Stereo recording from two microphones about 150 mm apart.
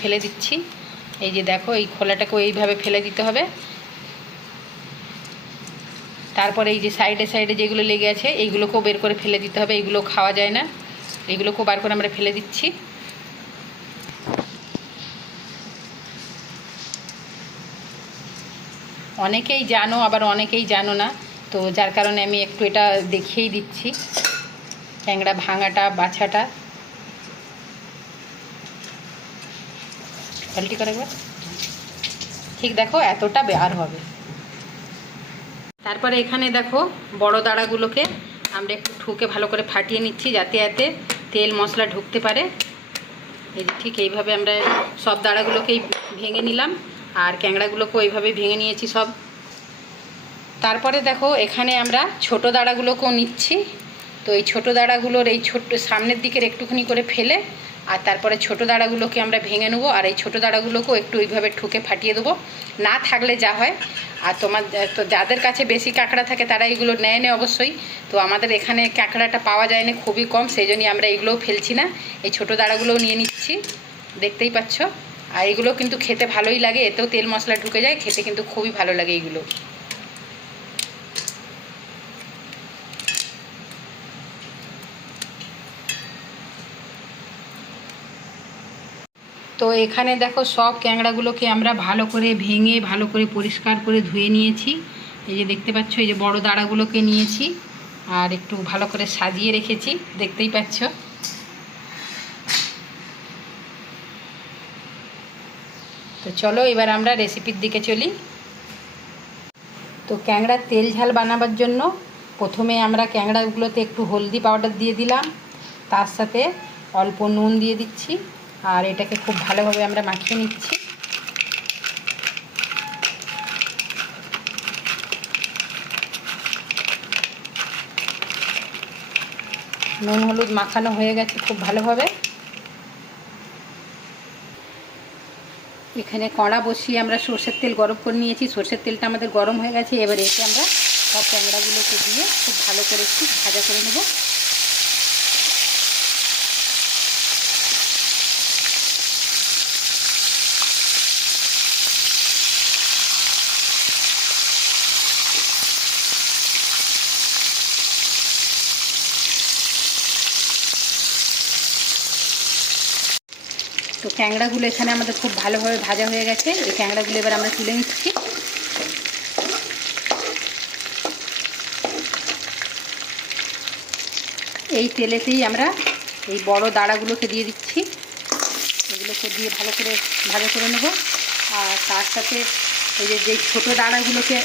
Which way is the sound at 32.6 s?
Centre (ahead or behind).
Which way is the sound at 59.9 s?
15° right (ahead or behind).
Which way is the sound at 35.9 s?
Centre (ahead or behind).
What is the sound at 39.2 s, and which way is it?
A woman's voice, centre (ahead or behind).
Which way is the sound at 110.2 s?
10° left (ahead or behind).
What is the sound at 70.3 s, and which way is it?
A woman's voice, 45° left (ahead or behind).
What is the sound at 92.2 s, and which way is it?
A woman's voice, centre (ahead or behind).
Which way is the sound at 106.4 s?
5° right (ahead or behind).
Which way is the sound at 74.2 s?
15° right (ahead or behind).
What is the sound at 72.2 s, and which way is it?
Speech, 15° right (ahead or behind).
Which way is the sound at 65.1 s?
15° right (ahead or behind).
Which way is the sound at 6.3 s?
Centre (ahead or behind).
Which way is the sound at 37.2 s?
20° left (ahead or behind).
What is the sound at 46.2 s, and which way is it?
Speech, centre (ahead or behind).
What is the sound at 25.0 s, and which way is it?
A woman's voice, centre (ahead or behind).